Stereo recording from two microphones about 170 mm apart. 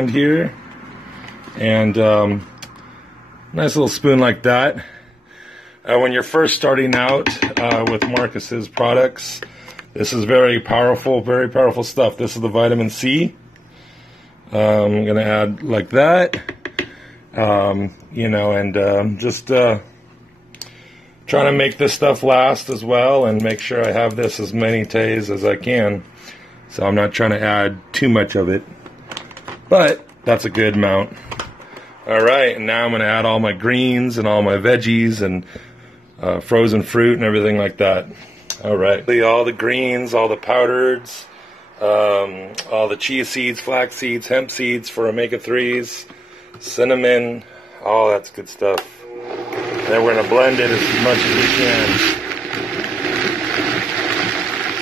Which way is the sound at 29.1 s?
10° right (ahead or behind).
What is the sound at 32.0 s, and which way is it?
Speech, centre (ahead or behind).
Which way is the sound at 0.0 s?
Centre (ahead or behind).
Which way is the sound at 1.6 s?
Centre (ahead or behind).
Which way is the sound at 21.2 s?
Centre (ahead or behind).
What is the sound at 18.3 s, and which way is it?
Speech, 10° left (ahead or behind).